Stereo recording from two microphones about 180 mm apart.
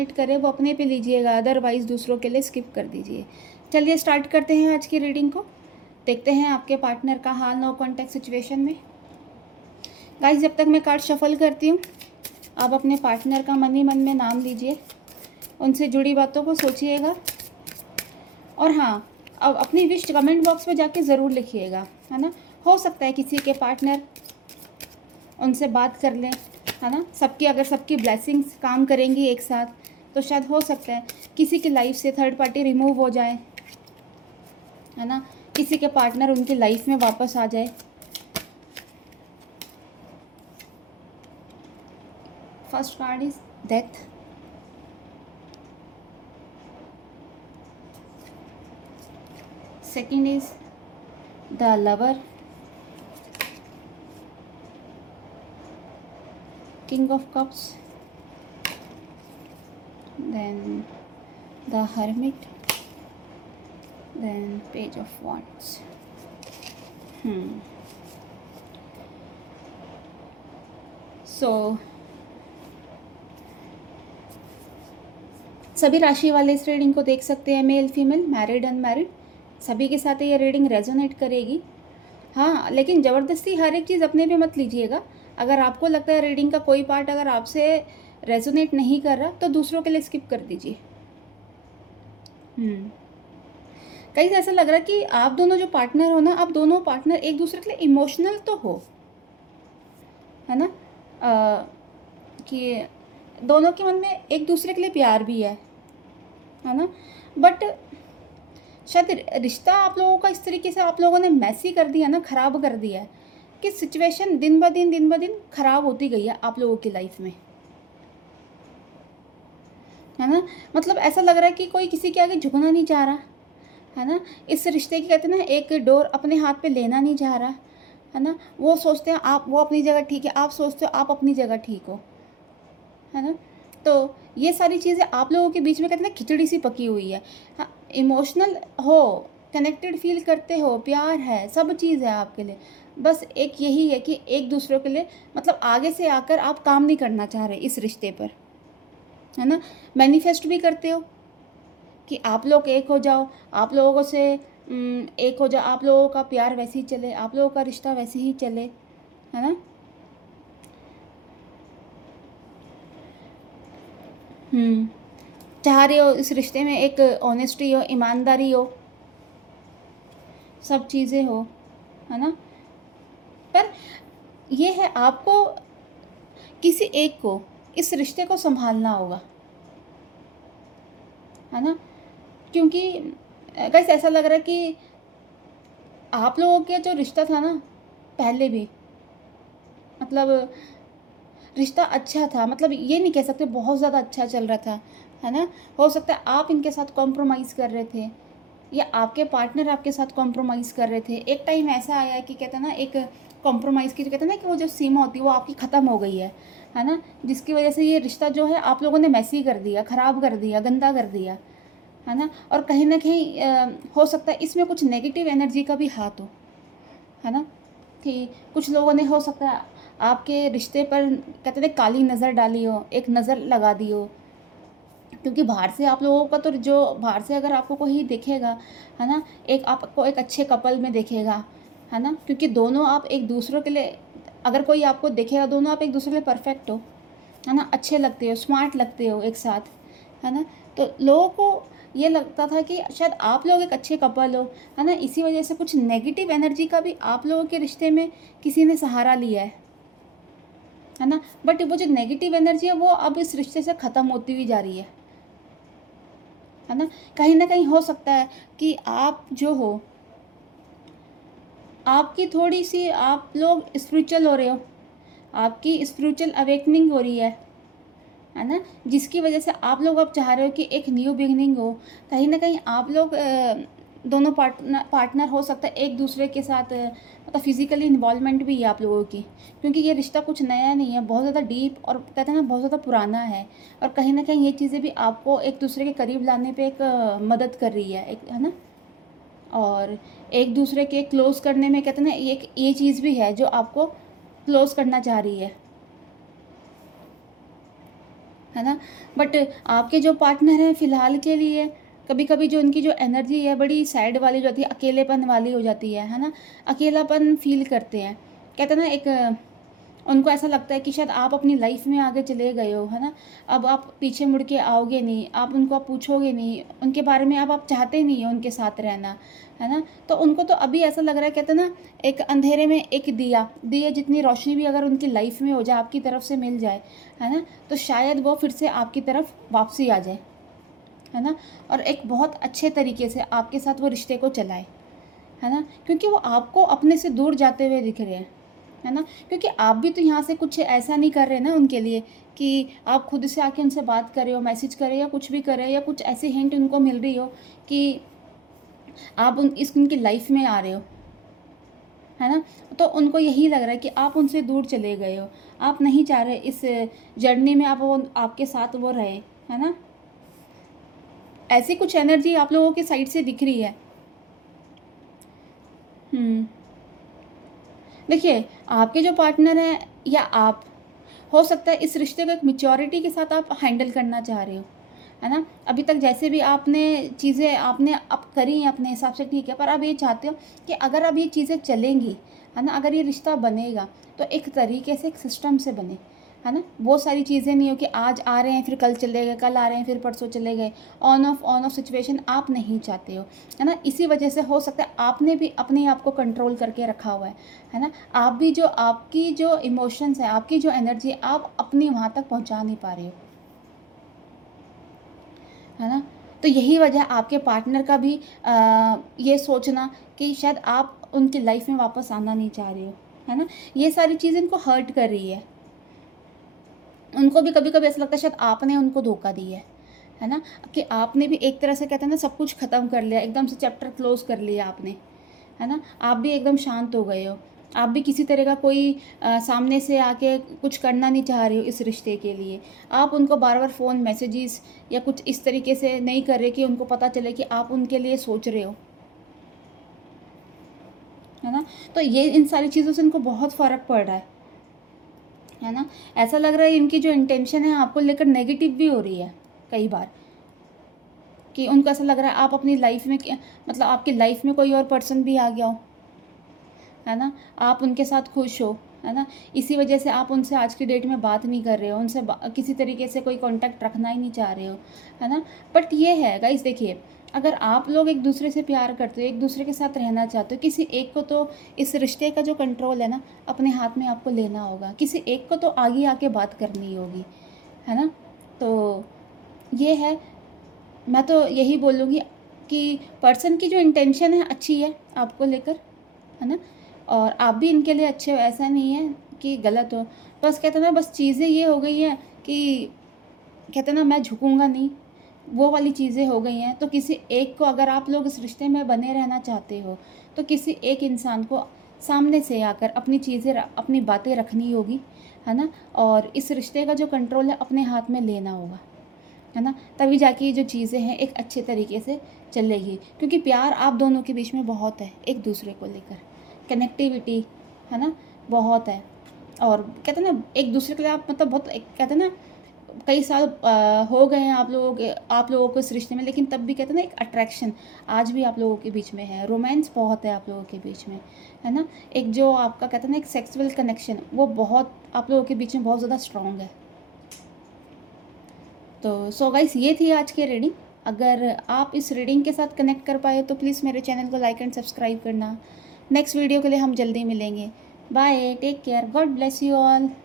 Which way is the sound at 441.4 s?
70° right (ahead or behind).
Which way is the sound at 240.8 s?
35° right (ahead or behind).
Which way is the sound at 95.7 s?
55° right (ahead or behind).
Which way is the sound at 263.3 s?
60° right (ahead or behind).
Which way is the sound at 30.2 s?
60° right (ahead or behind).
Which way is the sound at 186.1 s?
60° right (ahead or behind).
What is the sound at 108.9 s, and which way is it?
A woman's voice, 60° right (ahead or behind).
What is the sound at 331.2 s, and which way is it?
A woman's voice, 60° right (ahead or behind).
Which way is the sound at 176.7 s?
40° right (ahead or behind).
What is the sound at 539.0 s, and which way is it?
A woman's voice, 55° right (ahead or behind).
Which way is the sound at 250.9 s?
60° right (ahead or behind).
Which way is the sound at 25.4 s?
60° right (ahead or behind).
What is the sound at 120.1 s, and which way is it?
A woman's voice, 65° right (ahead or behind).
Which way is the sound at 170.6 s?
65° right (ahead or behind).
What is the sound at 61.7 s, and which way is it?
A woman's voice, 55° right (ahead or behind).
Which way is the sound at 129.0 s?
55° right (ahead or behind).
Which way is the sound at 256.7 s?
60° right (ahead or behind).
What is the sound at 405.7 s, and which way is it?
A woman's voice, 60° right (ahead or behind).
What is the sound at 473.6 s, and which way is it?
A woman's voice, 55° right (ahead or behind).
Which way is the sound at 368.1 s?
60° right (ahead or behind).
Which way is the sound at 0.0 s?
55° right (ahead or behind).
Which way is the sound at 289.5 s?
65° right (ahead or behind).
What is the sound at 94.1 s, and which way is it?
A woman's voice, 60° right (ahead or behind).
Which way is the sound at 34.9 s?
60° right (ahead or behind).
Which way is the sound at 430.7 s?
55° right (ahead or behind).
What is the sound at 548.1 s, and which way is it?
A woman's voice, 55° right (ahead or behind).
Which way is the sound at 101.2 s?
60° right (ahead or behind).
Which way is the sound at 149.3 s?
65° right (ahead or behind).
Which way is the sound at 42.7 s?
65° right (ahead or behind).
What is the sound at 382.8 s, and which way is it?
A woman's voice, 60° right (ahead or behind).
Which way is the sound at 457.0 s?
60° right (ahead or behind).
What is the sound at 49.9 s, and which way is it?
Speech, 65° right (ahead or behind).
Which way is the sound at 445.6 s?
65° right (ahead or behind).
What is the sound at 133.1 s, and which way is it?
A woman's voice, 60° right (ahead or behind).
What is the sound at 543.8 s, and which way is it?
A woman's voice, 40° right (ahead or behind).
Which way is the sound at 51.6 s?
65° right (ahead or behind).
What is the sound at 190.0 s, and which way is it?
A woman's voice, 60° right (ahead or behind).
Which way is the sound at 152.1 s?
45° right (ahead or behind).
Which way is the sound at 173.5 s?
60° right (ahead or behind).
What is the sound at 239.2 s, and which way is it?
A woman's voice, 60° right (ahead or behind).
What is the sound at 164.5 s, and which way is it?
A woman's voice, 60° right (ahead or behind).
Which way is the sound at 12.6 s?
65° right (ahead or behind).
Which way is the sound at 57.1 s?
60° right (ahead or behind).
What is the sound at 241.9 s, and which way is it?
A woman's voice, 60° right (ahead or behind).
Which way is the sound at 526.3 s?
60° right (ahead or behind).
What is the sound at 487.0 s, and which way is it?
A woman's voice, 65° right (ahead or behind).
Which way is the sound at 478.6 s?
60° right (ahead or behind).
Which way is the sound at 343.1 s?
55° right (ahead or behind).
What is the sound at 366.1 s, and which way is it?
Speech, 60° right (ahead or behind).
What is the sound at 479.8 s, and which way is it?
A woman's voice, 60° right (ahead or behind).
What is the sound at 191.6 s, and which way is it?
A woman's voice, 55° right (ahead or behind).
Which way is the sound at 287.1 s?
55° right (ahead or behind).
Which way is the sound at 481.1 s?
60° right (ahead or behind).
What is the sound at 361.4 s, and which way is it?
A woman's voice, 60° right (ahead or behind).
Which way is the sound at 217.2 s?
55° right (ahead or behind).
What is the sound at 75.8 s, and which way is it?
A woman's voice, 55° right (ahead or behind).